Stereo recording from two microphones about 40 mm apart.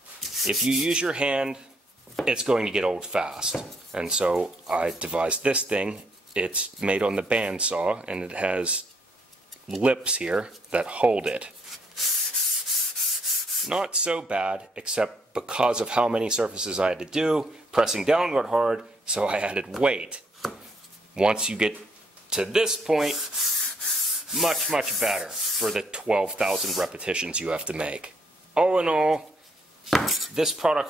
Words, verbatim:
If you use your hand, it's going to get old fast. And so I devised this thing. It's made on the bandsaw, and it has lips here that hold it. Not so bad, except because of how many surfaces I had to do, pressing down got hard, so I added weight. Once you get to this point, much, much better for the twelve thousand repetitions you have to make. All in all, this product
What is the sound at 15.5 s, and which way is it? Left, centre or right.
Speech, right.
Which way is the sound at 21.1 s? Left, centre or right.
Right.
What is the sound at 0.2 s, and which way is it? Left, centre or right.
Sanding, centre.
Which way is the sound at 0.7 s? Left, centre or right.
Centre.